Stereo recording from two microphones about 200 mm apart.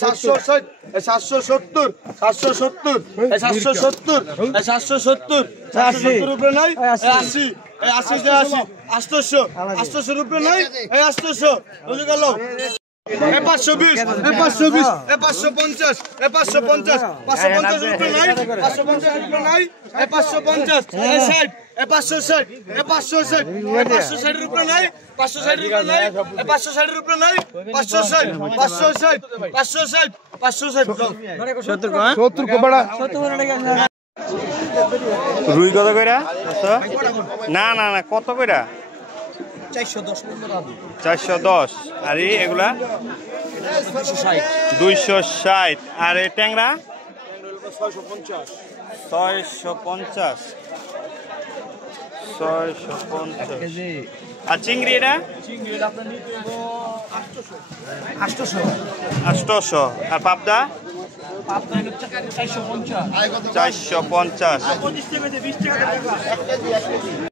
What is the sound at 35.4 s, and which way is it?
A man's voice, 10° right (ahead or behind).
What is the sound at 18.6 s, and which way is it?
Speech, 55° right (ahead or behind).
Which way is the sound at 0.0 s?
30° right (ahead or behind).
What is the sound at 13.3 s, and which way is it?
Speech, 45° right (ahead or behind).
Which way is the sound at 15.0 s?
60° right (ahead or behind).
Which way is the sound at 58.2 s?
10° right (ahead or behind).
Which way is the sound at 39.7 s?
60° right (ahead or behind).